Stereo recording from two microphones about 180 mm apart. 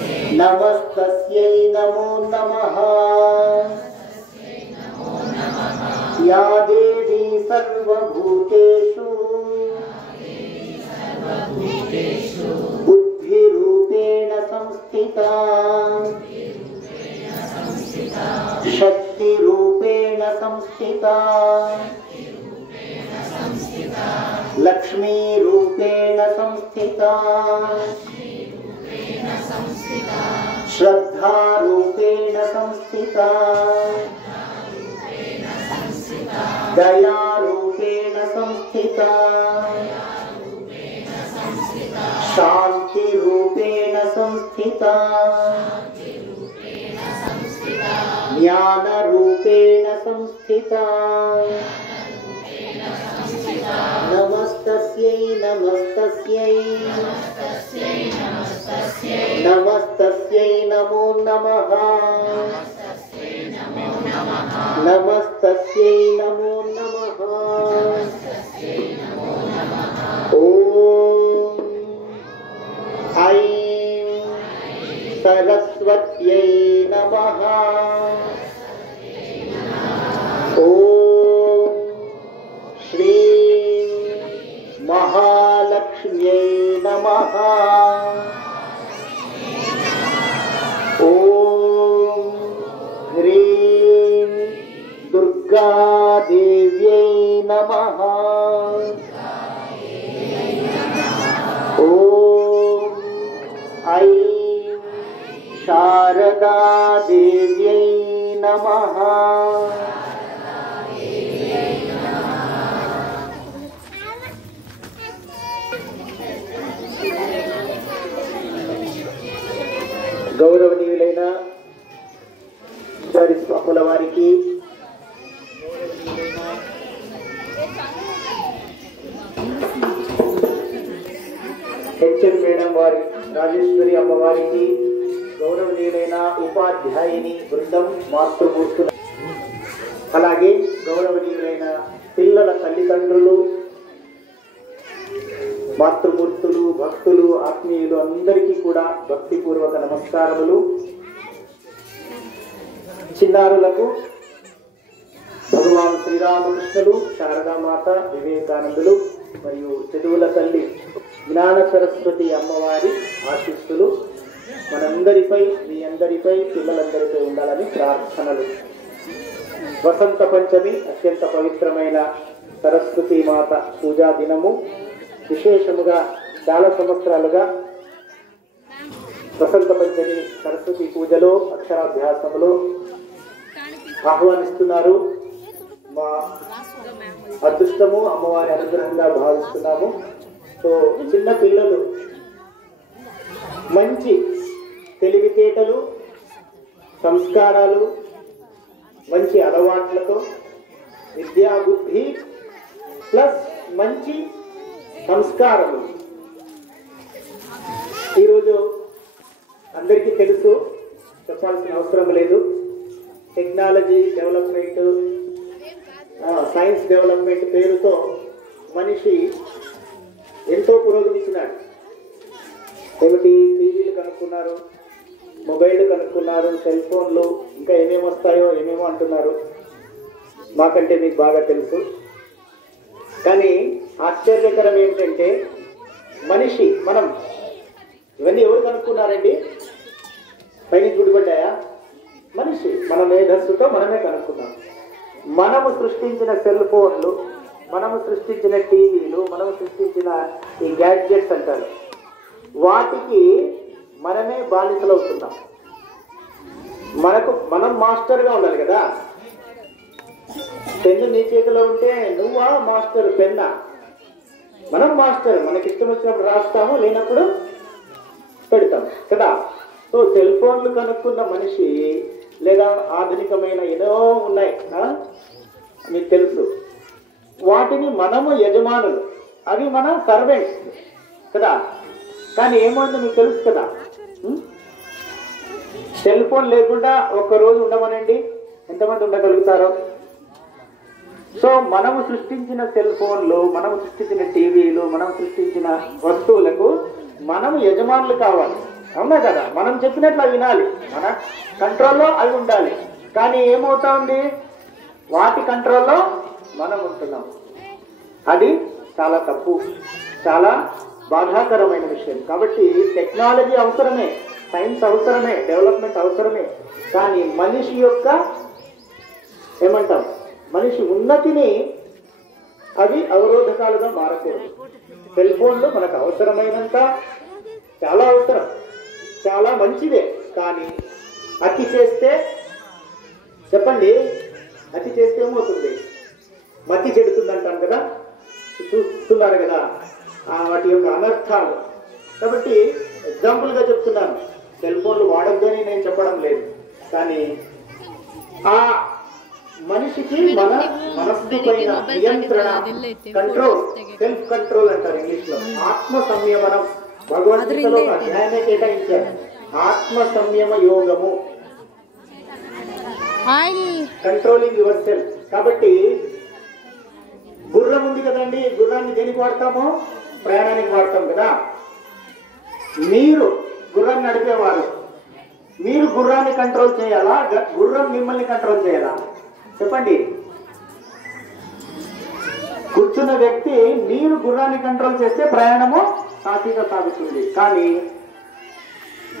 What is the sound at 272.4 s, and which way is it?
Speech, 30° left (ahead or behind).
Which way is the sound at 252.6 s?
15° left (ahead or behind).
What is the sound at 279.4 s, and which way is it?
Speech, 30° left (ahead or behind).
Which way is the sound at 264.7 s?
40° left (ahead or behind).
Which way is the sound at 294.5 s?
10° left (ahead or behind).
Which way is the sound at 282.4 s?
30° left (ahead or behind).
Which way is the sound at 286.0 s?
30° left (ahead or behind).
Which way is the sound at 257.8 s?
30° left (ahead or behind).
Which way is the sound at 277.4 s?
25° left (ahead or behind).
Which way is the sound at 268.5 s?
40° left (ahead or behind).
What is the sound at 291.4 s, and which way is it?
A man's voice, 15° left (ahead or behind).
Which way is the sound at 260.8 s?
35° left (ahead or behind).